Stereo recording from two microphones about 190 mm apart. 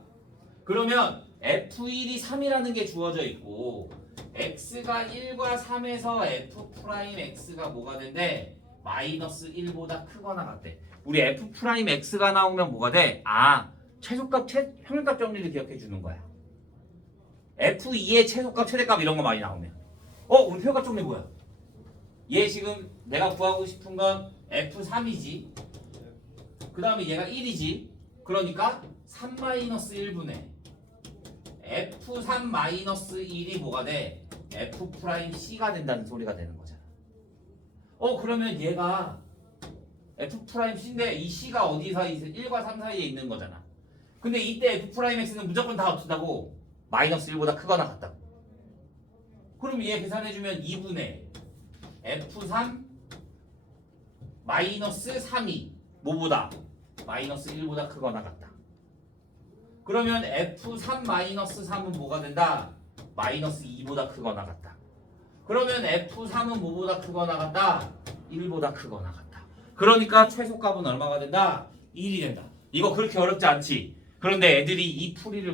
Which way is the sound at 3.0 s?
25° right (ahead or behind).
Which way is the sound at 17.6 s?
15° right (ahead or behind).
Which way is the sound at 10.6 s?
10° right (ahead or behind).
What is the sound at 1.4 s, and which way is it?
Speech, 25° right (ahead or behind).